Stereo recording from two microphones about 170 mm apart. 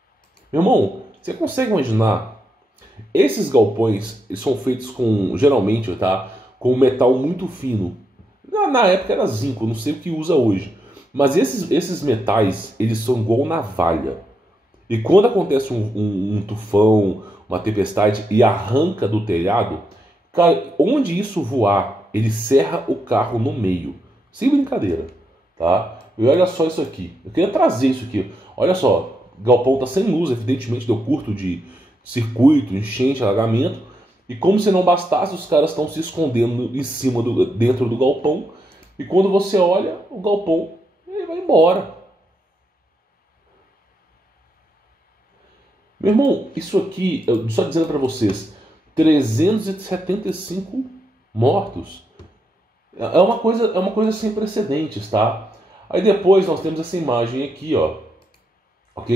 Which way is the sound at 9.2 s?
10° right (ahead or behind).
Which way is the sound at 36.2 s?
10° right (ahead or behind).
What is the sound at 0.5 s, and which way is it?
Speech, 10° right (ahead or behind).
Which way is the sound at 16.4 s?
10° right (ahead or behind).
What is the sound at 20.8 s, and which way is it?
Speech, 10° right (ahead or behind).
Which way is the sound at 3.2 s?
15° right (ahead or behind).